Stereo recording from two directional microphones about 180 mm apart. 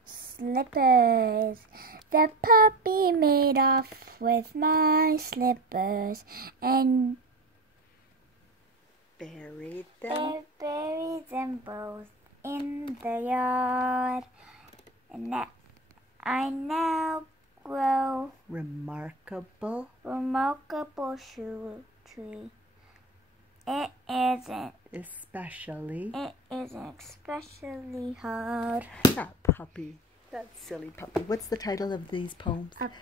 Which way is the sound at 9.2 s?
5° left (ahead or behind).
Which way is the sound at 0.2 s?
55° right (ahead or behind).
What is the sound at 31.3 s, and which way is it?
Speech, 20° left (ahead or behind).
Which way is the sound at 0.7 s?
55° right (ahead or behind).